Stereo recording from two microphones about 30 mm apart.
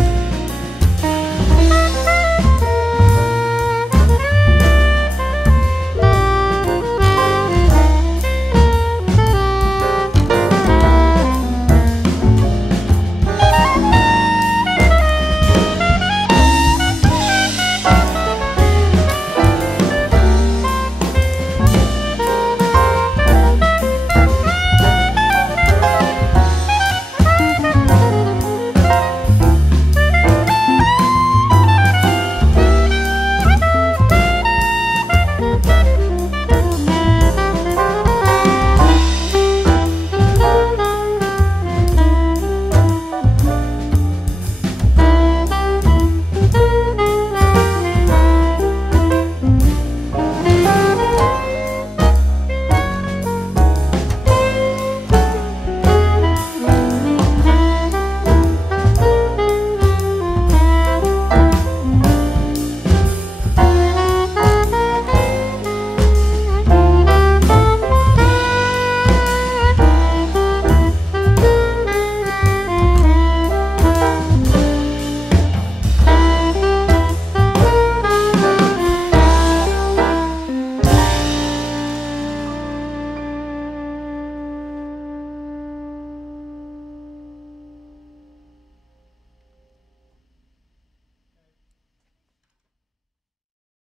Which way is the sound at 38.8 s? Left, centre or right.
Right.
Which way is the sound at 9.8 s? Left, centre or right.
Centre.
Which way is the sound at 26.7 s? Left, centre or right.
Centre.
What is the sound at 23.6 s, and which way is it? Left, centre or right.
Music, centre.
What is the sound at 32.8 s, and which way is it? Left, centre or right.
Music, centre.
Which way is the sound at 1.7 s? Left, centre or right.
Centre.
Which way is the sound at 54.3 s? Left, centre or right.
Centre.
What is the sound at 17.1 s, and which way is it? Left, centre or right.
Music, right.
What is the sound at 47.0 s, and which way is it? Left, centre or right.
Music, centre.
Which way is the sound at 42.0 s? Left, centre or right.
Centre.